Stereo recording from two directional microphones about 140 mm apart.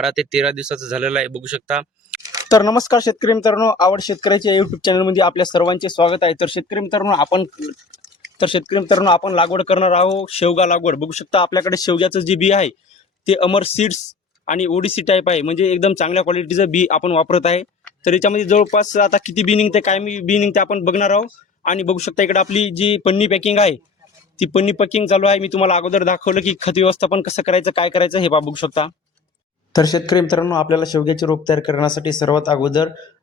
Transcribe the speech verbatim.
बारा ते तेरा दिवसाचा झालेला आहे, बघू शकता। तर नमस्कार शेतकरी मित्रांनो, आवड शेतकऱ्याच्या यूट्यूब चॅनलमध्ये आपल्या सर्वांचे स्वागत आहे। तर शेतकरी मित्रांनो आपण तर शेतकरी मित्रांनो आपण लागवड करणार आहोत शेवगा लागवड। बघू शकता आपल्याकडे शेवग्याचं जे बी आहे ते अमर सीड्स आणि ओडीसी टाइप आहे, म्हणजे एकदम चांगल्या क्वालिटीचं बी आपण वापरत आहे। तर याच्यामध्ये जवळपास आता किती बी निघते काय मी बी निघते आपण बघणार आहोत। आणि बघू शकता इकडे आपली जी पन्नी पॅकिंग आहे ती पन्नी पॅकिंग चालू आहे। मी तुम्हाला अगोदर दाखवलं की खत व्यवस्थापन कसं करायचं काय करायचं हे बघू शकता। तर शेतकरी मित्रांनो आपल्याला शेवग्याचे रोप तयार करण्यासाठी सर्वात अगोदर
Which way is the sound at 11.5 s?
25° left (ahead or behind).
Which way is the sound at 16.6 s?
60° left (ahead or behind).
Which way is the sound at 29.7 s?
30° left (ahead or behind).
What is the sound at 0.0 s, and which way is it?
Speech, centre (ahead or behind).